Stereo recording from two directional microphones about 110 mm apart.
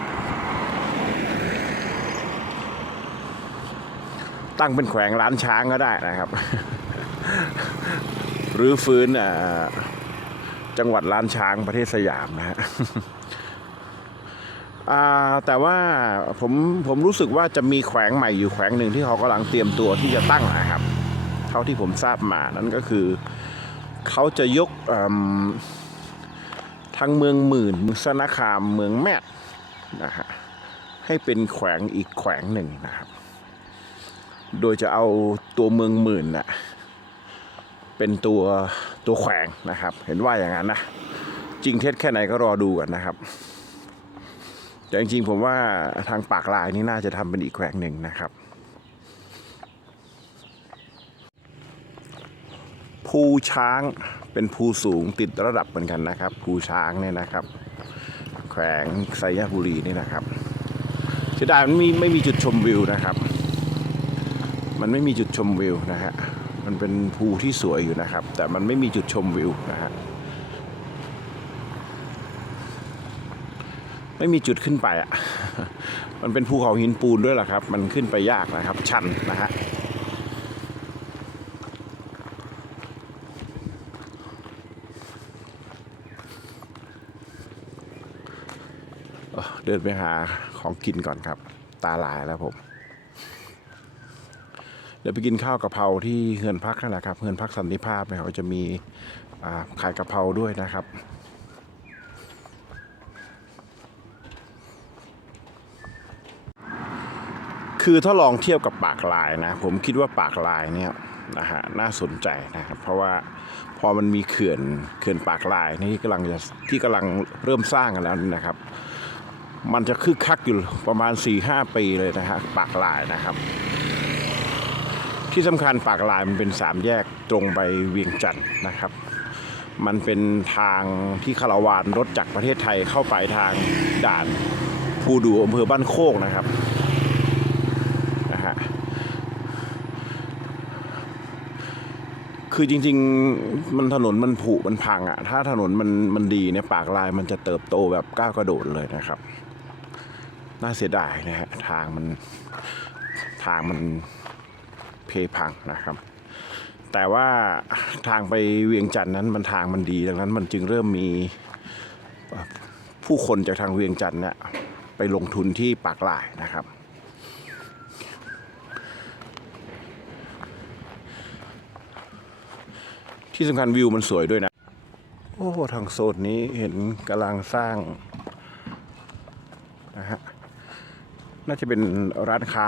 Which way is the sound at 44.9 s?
40° left (ahead or behind).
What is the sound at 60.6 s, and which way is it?
Vehicle, 35° right (ahead or behind).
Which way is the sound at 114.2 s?
45° left (ahead or behind).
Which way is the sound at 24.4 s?
50° left (ahead or behind).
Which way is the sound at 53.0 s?
30° left (ahead or behind).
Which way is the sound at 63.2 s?
40° right (ahead or behind).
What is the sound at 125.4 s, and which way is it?
Speech, 50° left (ahead or behind).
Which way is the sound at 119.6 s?
50° left (ahead or behind).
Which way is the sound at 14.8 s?
40° left (ahead or behind).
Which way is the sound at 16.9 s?
60° left (ahead or behind).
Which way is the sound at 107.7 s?
40° left (ahead or behind).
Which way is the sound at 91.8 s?
45° left (ahead or behind).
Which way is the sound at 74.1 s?
55° left (ahead or behind).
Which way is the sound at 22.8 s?
45° left (ahead or behind).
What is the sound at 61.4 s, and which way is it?
Speech, 45° left (ahead or behind).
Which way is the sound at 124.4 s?
55° right (ahead or behind).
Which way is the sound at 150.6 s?
45° left (ahead or behind).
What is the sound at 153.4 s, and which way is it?
Speech, 55° left (ahead or behind).